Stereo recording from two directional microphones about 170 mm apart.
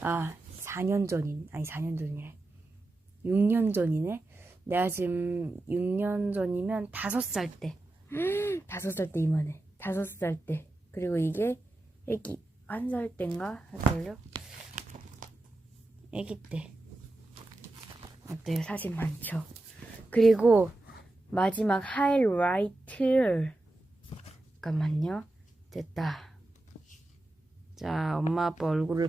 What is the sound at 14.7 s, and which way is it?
Crumpling, 45° right (ahead or behind).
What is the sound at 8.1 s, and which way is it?
A woman's voice, 15° left (ahead or behind).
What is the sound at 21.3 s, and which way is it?
A woman's voice, 10° left (ahead or behind).